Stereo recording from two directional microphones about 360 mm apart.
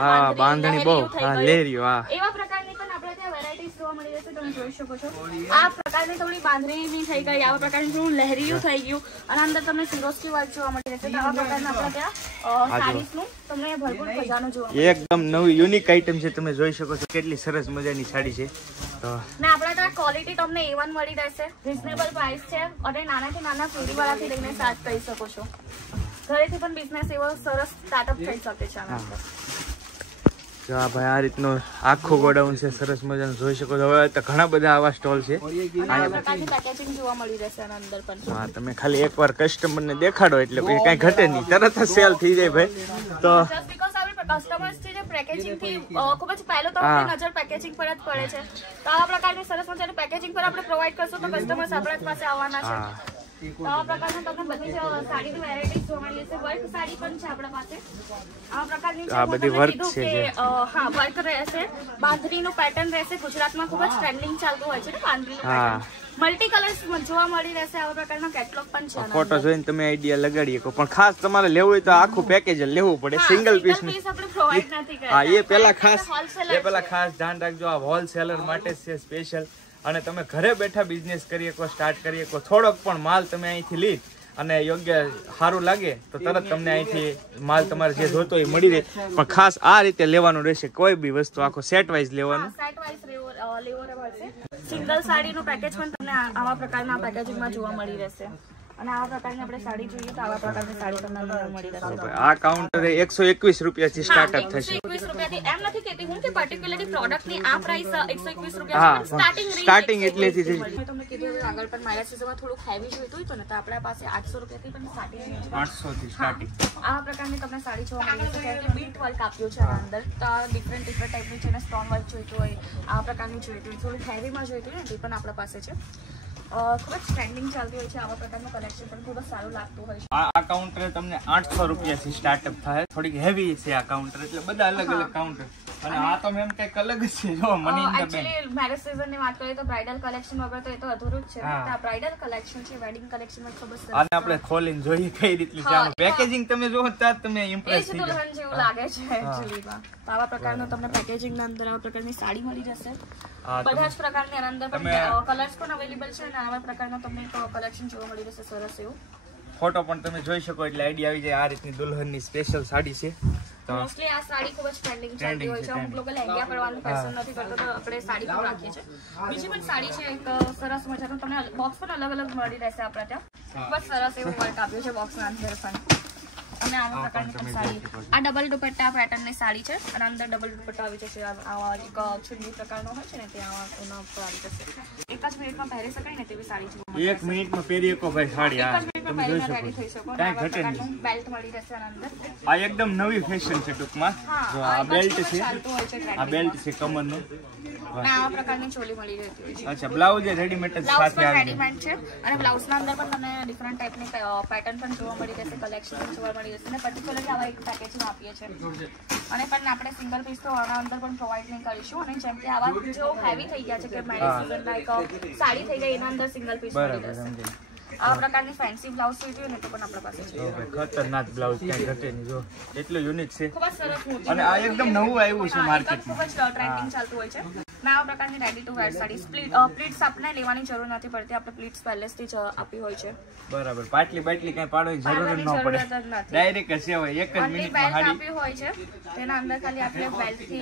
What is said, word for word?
હા બાંધણી બહુ હા લેરીઓ હા એવા પ્રકારની પણ આપણે ત્યાં વેરાયટીઝ જોવા મળી જશે. તમે જોઈ શકો છો આ પ્રકારની થોડી બાંધણીની થઈ ગઈ, આવા પ્રકારની થોડું લહેરિયું થઈ ગયું અને અંદર તમને સિરોસ્કી વર્ક જોવા મળી જશે. આવા પ્રકારના આપણે ત્યાં સાડીઝનું તમને ભરપૂર ખજાનો જોવા મળે. એકદમ નવી યુનિક આઈટમ છે. તમે જોઈ શકો છો કેટલી સરસ મજાની સાડી છે. ને આપણા ત્યાં ક્વોલિટી તમને એ વન મળી રહેશે, રીઝનેબલ પ્રાઇસ છે અને નાનાથી નાના ફૂડી વાળાથી લઈને સ્ટાર્ટ કરી શકો છો. ઘરેથી પણ બિઝનેસ એવો સરસ સ્ટાર્ટઅપ થઈ શકે છે. હા ભાઈ આ રીતનો આખો ગોડાઉન છે, સરસ મજાનું જોઈ શકો છો. હવે તો ઘણા બધા આવા સ્ટોલ છે. પેકેજિંગ જોવા મળી રહેશે અંદર પણ. હા તમે ખાલી એકવાર કસ્ટમરને દેખાડો એટલે પછી કઈ ઘટે નહીં, તરત જ સેલ થઈ જાય ભાઈ. તો કસ્ટમર્સ છે જે પેકેજિંગ થી ખૂબ જ પહેલો તો આપણી નજર પેકેજિંગ પર જ પડે છે. તો આવા પ્રકારની સરસ મજાની પેકેજિંગ પર આપણે પ્રોવાઈડ કરશું તો કસ્ટમર્સ આપણા પાસે આવવાના છે. આવા પ્રકારના તમને બધી જ સાડીની વેરાયટીઝ જોવા મળી જશે. વર્ક સાડી પણ છે આપણા પાસે. આવા પ્રકારની આ બધી વર્ક છે જે હા વર્ક રહેશે, બાંધણીનું પેટર્ન રહેશે. ગુજરાતમાં ખૂબ જ ટ્રેન્ડિંગ ચાલતું હોય છે ને બાંધણીનું પેટર્ન. મલ્ટી કલર્સ જોવા મળી રહેશે. આવા પ્રકારના કેટલોગ પણ છે. ફોટો જોઈને તમે આઈડિયા લગાડી શકો, પણ ખાસ તમારે લેવું હોય તો આખું પેકેજ લેવું પડે, સિંગલ પીસ આપણે પ્રોવાઈડ નથી કરતા. હા એ પેલા ખાસ એ પેલા ખાસ ધ્યાન રાખજો. આ હોલસેલર માટે છે સ્પેશિયલ. અને તમે ઘરે બેઠા બિઝનેસ કરી શકો, સ્ટાર્ટ કરી શકો. થોડોક પણ માલ તમે અહીંથી લી અને યોગ્ય સારું લાગે તો તરત તમને અહીંથી માલ તમારે જે જોતો હોય મળી રહે. પણ ખાસ આ રીતે લેવાનું રહેશે. કોઈ બી વસ્તુ આખો સેટ વાઇઝ લેવાનું. સેટ વાઇઝ લેવો રહેશે. સિંગલ સાડીનું પેકેજ પણ તમને આવા પ્રકારના પેકેજિંગમાં જોવા મળી રહેશે. અને આવા પ્રકારની આપણે સાડી જોઈએ તો આવા પ્રકારની સાડી તમને મળી રહેશે. આ કાઉન્ટર એકસો એકવીસ રૂપિયા થી સ્ટાર્ટ થશે. એકવીસ રૂપિયાથી એમ નથી કહેતી હું કે પર્ટિક્યુલરલી પ્રોડક્ટની આ પ્રાઇસ એકસો એકવીસ રૂપિયા છે. સ્ટાર્ટિંગ સ્ટાર્ટિંગ એટલેથી છે. મેં તમને કીધું આગળ પણ મારા સીઝનમાં થોડું હેવી જોઈતું હતું ને તો આપણા પાસે આઠસો રૂપિયાથી પણ સ્ટાર્ટિંગ છે. આઠસો થી સ્ટાર્ટિંગ આવા પ્રકારની તમને સાડી જોવા મળી જશે. કે બીટ વર્ક આપ્યું છે અંદર. તો ડિફરન્ટ ડિફરન્ટ ટાઈપની છે ને સ્ટોન વર્ક જોઈતું હોય, આવા પ્રકારની જોઈતું હોય, થોડું હેવીમાં જોઈતું હોય ને તે પણ આપણા પાસે છે. ખૂબ જ ટ્રેન્ડિંગ ચાલતી હોય છે. આવા પ્રકારનું કલેક્શન પણ ખૂબ જ સારું લાગતું હોય છે. આ કાઉન્ટર તમને આઠસો રૂપિયાથી સ્ટાર્ટઅપ થાય. થોડીક હેવી છે આ કાઉન્ટર, એટલે બધા અલગ અલગ કાઉન્ટર. અને આ તો મેમ કઈક અલગ છે. જો મની એકચ્યુઅલી મેરેજ સીઝન ની વાત કરીએ તો બ્રાઇડલ કલેક્શન વગર તો એ તો અધૂરું જ છે. આ બ્રાઇડલ કલેક્શન છે, વેડિંગ કલેક્શન માં ખૂબ જ સરસ. આને આપણે ખોલીને જોઈએ કઈ રીતની છે. આનું પેકેજિંગ તમે જોવો તો તમે ઇમ્પ્રેસ થઈ જાવ. એ જેવું લાગે છે એકચ્યુઅલી માં. તો આવા પ્રકારનું તમને પેકેજિંગ ના અંદર આવા પ્રકારની સાડી મળી જશે. બધા જ પ્રકારની અંદર પણ કલર્સ પણ અવેલેબલ છે અને આવા પ્રકારનો તમને કલેક્શન જોવા મળી જશે સરસ એવું. ફોટો પણ તમે જોઈ શકો એટલે આઈડિયા આવી જાય. આ રીતની દુલ્હનની સ્પેશિયલ સાડી છે. મોસ્ટલી આ સાડી ખૂબ જ ટ્રેન્ડિંગ ચાલતી હોય છે. અમુક લોકો લહેંગા પહેરવાનું પસંદ નથી કરતો તો આપણે સાડી પણ રાખીએ છીએ. બીજી પણ સાડી છે એક સરસ મજાનું. તમને બોક્સ પણ અલગ અલગ મળી રહેશે આપણા ત્યાં. ખૂબ જ સરસ એવું વર્ક આપ્યું છે બોક્સના અંદર પણ. અને આવા પ્રકારની સાડી આ ડબલ દુપટ્ટા પેટર્નની સાડી છે અને અંદર ડબલ દુપટ્ટા આવી જશે. આવા એક ચુન્ની પ્રકારનો હોય છે ને તે આવા એના ઉપર આવી જશે. એક જ મિનિટમાં પહેરી શકાય ને તેવી સાડી છે. એક મિનિટમાં પહેરી શકો ભાઈ સાડી. આ તમે જોઈ શકો રેડી થઈ શકો. કાઈ ઘટે નહીં. બેલ્ટ મળી રહેશે અંદર. આ એકદમ નવી ફેશન છે ટૂંકમાં. જો આ બેલ્ટ છે. આ બેલ્ટ છે કમરનો. ના આ પ્રકારની ચોલી મળી રહેતી હોય છે. અચ્છા બ્લાઉઝ એ રેડીમેડ જ સાથે આવે છે. રેડીમેડ છે અને બ્લાઉઝના અંદર પણ તમને ડિફરન્ટ ટાઈપની પેટર્ન પણ જોવા મળી રહેશે. કલેક્શન પણ જોવા મળી રહેશે. અને પર્ટિક્યુલરલી આવા એક પેકેજિંગ આપીએ છીએ. અને પણ આપણે સિંગલ પીસ તો આના અંદર પણ પ્રોવાઈડ નહીં કરીશું. અને જેમ કે આવા જો હેવી થઈ ગયા છે કે મેરેજ સીઝન લાઈક સાડી થઈ ગઈ એના અંદર સિંગલ પીસ મળી રહેશે. આ પ્રકારની ફેન્સી બ્લાઉઝ જોઈતી હોય ને તો પણ આપણા પાસે છે. ખતરનાક બ્લાઉઝ ક્યાં ઘટે નહીં. જો એટલું યુનિક છે. ખૂબ જ સરસ મોટી અને આ એકદમ નવું આવ્યું છે માર્કેટમાં. ખૂબ જ ટ્રેન્ડિંગ ચાલતું હોય છે. ના આ પ્રકારની ready to wear sari split pleats આપણે લેવાની જરૂર નથી પડતી. આપણે પ્લીટ્સ પહેલેથી જ આપી હોય છે. બરાબર. પાટલી બાટલી કઈ પાડવાની જરૂર ન પડે. ડાયરેક્ટ જ છે હોય એક જ મિનિટમાં સાડી આપી હોય છે. તેના અંદર ખાલી આપણે બેલ્ટ થી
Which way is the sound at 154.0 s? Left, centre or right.
Centre.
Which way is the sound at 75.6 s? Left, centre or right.
Left.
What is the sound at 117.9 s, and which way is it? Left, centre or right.
Speech, left.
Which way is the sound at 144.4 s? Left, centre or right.
Centre.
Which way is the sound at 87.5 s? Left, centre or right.
Centre.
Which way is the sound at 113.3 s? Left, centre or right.
Centre.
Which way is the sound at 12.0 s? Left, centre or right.
Centre.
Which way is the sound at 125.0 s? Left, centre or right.
Centre.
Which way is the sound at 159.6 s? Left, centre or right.
Centre.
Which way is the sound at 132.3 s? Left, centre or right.
Centre.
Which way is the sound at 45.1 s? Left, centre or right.
Centre.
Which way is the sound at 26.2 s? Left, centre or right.
Centre.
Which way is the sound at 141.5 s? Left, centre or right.
Centre.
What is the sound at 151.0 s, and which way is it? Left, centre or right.
A woman's voice, centre.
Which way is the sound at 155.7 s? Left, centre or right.
Left.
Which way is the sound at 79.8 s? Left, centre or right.
Centre.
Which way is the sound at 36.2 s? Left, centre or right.
Centre.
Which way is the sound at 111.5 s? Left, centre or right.
Centre.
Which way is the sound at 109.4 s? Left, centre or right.
Centre.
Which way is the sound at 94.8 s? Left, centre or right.
Centre.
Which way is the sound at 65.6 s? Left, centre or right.
Centre.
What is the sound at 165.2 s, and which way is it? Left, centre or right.
Speech, centre.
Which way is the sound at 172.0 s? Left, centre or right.
Centre.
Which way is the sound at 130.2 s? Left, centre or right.
Centre.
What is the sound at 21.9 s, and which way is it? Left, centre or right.
A woman's voice, centre.